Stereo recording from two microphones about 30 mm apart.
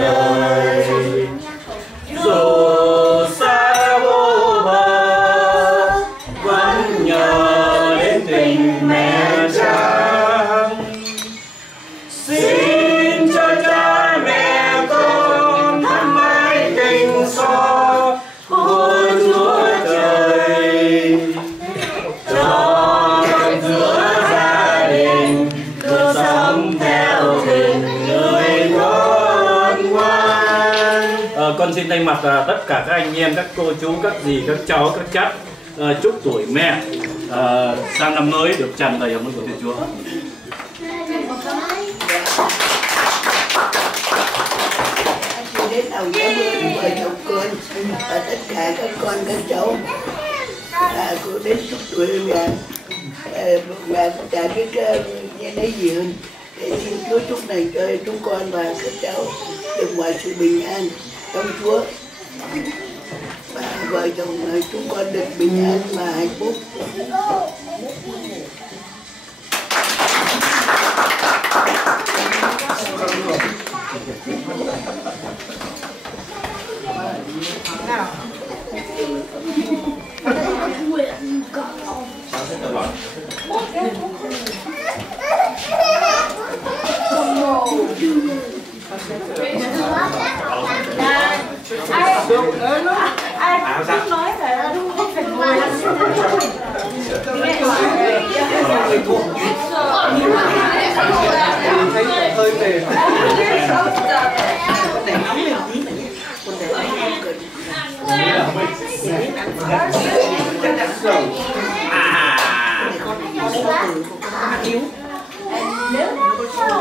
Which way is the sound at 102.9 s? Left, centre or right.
Centre.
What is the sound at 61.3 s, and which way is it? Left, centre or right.
A child's voice, centre.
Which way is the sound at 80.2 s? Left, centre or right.
Centre.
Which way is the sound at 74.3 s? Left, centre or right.
Centre.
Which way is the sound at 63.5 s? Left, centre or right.
Centre.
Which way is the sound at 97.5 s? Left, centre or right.
Centre.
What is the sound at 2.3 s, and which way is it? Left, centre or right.
Chant, centre.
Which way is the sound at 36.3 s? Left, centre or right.
Centre.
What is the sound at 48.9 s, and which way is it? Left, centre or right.
A child's voice, centre.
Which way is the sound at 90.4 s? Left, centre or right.
Centre.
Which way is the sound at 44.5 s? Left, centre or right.
Centre.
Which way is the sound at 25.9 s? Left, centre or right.
Centre.